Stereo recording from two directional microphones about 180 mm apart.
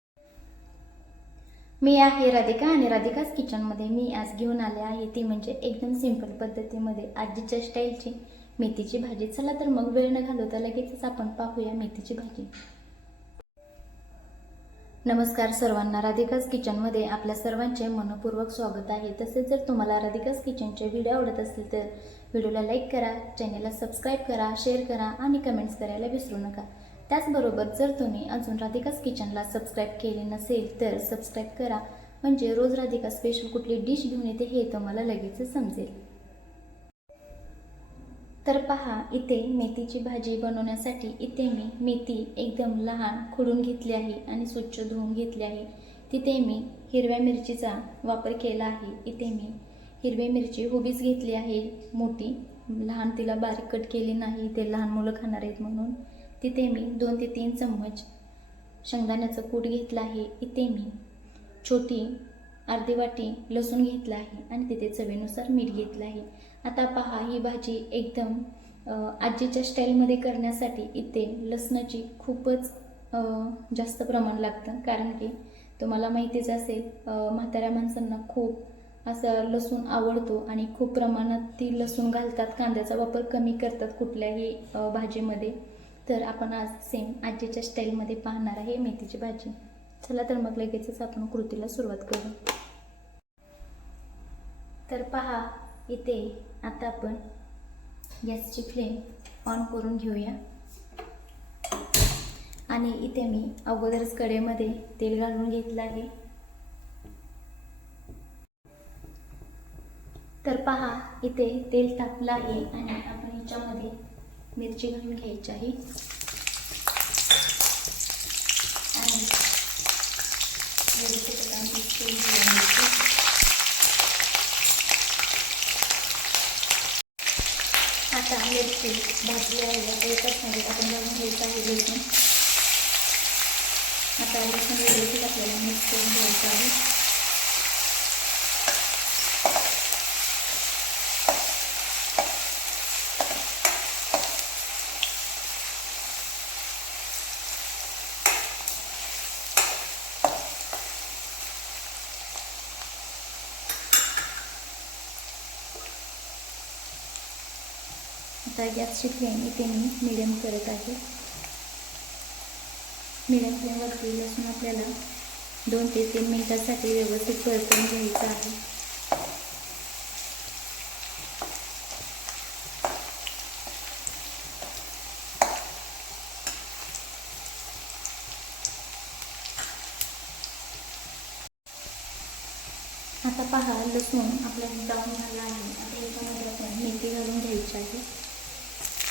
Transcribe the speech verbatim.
मी आहे राधिका आणि राधिकाच किचनमध्ये मी आज घेऊन आले आहे ती म्हणजे एकदम सिंपल पद्धतीमध्ये आजीच्या स्टाईलची मेथीची भाजी। चला तर मग वेळ न घालवता लगेचच आपण पाहूया मेथीची भाजी। नमस्कार सर्वांना, राधिकाच किचनमध्ये आपल्या सर्वांचे मनपूर्वक स्वागत आहे। तसेच जर तुम्हाला राधिकाच किचनचे व्हिडिओ आवडत असतील तर व्हिडिओला लाईक करा, चॅनलला सबस्क्राईब करा, शेअर करा आणि कमेंट्स करायला विसरू नका। त्याचबरोबर जर तुम्ही अजून राधिकाच किचनला सबस्क्राईब केले नसेल तर सबस्क्राईब करा, म्हणजे रोज राधिका स्पेशल कुठली डिश घेऊन येते हे तुम्हाला लगेचच समजेल। तर पहा, इथे मेथीची भाजी बनवण्यासाठी इथे मी मेथी एकदम लहान खोडून घेतली आहे आणि स्वच्छ धुवून घेतली आहे। तिथे मी हिरव्या मिरचीचा वापर केला आहे। इथे मी हिरवी मिरची उभीच घेतली आहे मोठी, लहान तिला बारीक कट केली नाही, ते लहान मुलं खाणार आहेत म्हणून। तिथे मी दोन ते तीन चम्मच शेंगदाण्याचं कूट घेतलं आहे। इथे मी छोटी अर्धी वाटी लसूण घेतला आहे आणि तिथे चवीनुसार मीठ घेतलं आहे। आता पहा, ही भाजी एकदम आजीच्या स्टाईलमध्ये करण्यासाठी इथे लसणाची खूपच जास्त प्रमाण लागतं, कारण की तुम्हाला माहितीच असेल म्हाताऱ्या माणसांना खूप असं लसूण आवडतो आणि खूप प्रमाणात ती लसूण घालतात, कांद्याचा वापर कमी करतात कुठल्याही भाजीमध्ये। तर आपण आज सेम आजीच्या स्टाईलमध्ये पाहणार आहे मेथीची भाजी। चला तर मग लगेचच आपण कृतीला सुरुवात करू। तर पहा, इथे आता आपण गॅसची फ्लेम ऑन करून घेऊया आणि इथे मी अगोदरच कढईमध्ये तेल घालून घेतलं आहे। तर पहा, इथे तेल तापलं आहे आणि आपण याच्यामध्ये मिरची घालून घ्यायची आहे आणि आता मिरची भाजली आहे एकाच मध्ये आपण घालून घ्यायचं आहे लसूण। आता लसूण व्यवस्थित आपल्याला मिक्स करून घ्यायचं आहे। आता गॅसची फ्लेम इथे मी मिडियम करत आहे। मिडियम फ्लेमवरती लसूण आपल्याला दोन ते तीन मिनिटांसाठी व्यवस्थित परतून घ्यायचं आहे। आता पहा, लसूण आपल्याला ब्राऊन झाला आहे। आता याच्यामध्ये आपण मेथी घालून घ्यायची आहे।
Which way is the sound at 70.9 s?
35° right (ahead or behind).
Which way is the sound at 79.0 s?
35° right (ahead or behind).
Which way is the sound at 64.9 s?
40° right (ahead or behind).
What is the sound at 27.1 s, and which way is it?
A woman's voice, 20° right (ahead or behind).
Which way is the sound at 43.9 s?
30° right (ahead or behind).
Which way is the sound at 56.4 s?
50° right (ahead or behind).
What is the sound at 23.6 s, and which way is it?
A woman's voice, 20° right (ahead or behind).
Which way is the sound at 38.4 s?
20° right (ahead or behind).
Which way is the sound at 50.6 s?
25° right (ahead or behind).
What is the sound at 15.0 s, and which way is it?
A woman's voice, 20° right (ahead or behind).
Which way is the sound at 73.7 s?
35° right (ahead or behind).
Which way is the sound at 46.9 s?
30° right (ahead or behind).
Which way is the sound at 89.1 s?
10° right (ahead or behind).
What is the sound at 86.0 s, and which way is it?
A woman's voice, 35° right (ahead or behind).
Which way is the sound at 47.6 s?
30° right (ahead or behind).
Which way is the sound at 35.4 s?
20° right (ahead or behind).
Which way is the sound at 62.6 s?
35° right (ahead or behind).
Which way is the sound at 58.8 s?
25° right (ahead or behind).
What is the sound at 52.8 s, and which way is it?
A woman's voice, 30° right (ahead or behind).